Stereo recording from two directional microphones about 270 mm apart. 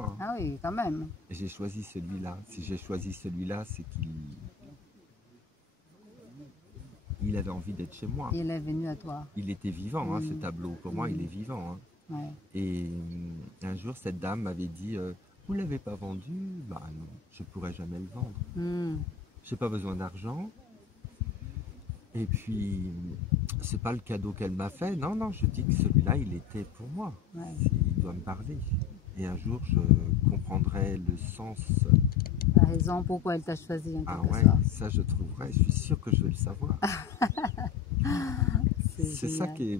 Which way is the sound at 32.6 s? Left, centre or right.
Centre.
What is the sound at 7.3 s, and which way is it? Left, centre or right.
Speech, centre.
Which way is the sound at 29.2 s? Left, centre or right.
Centre.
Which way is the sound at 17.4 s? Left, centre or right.
Centre.